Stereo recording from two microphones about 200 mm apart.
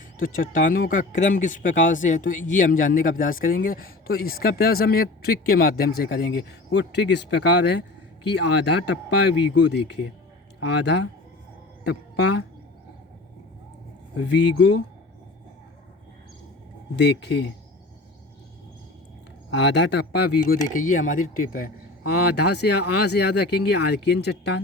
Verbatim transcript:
तो चट्टानों का क्रम किस प्रकार से है, तो ये हम जानने का प्रयास करेंगे। तो इसका प्रयास हम एक ट्रिक के माध्यम से करेंगे। वो ट्रिक इस प्रकार है कि आधा टप्पा वीगो देखिए, आधा टप्पा वीगो देखें, आधा टप्पा वीगो देखें, ये हमारी टिप है। आधा से आ से याद रखेंगे आर्कियन चट्टान,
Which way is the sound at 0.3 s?
40° left (ahead or behind).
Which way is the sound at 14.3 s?
60° left (ahead or behind).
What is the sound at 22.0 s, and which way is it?
Speech, 50° left (ahead or behind).